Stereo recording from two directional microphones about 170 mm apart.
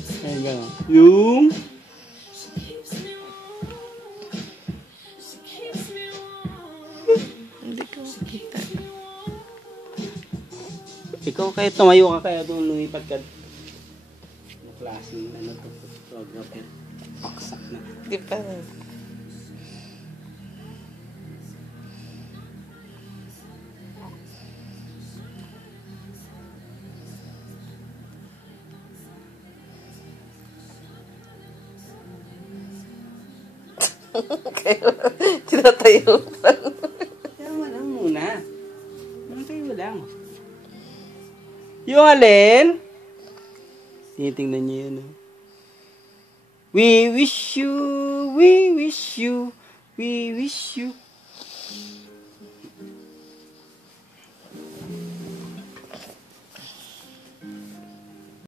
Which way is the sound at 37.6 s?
5° right (ahead or behind).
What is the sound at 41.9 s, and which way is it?
Speech, centre (ahead or behind).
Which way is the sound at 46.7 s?
5° left (ahead or behind).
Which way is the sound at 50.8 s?
10° right (ahead or behind).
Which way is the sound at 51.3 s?
35° left (ahead or behind).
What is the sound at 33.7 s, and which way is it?
Speech, 15° left (ahead or behind).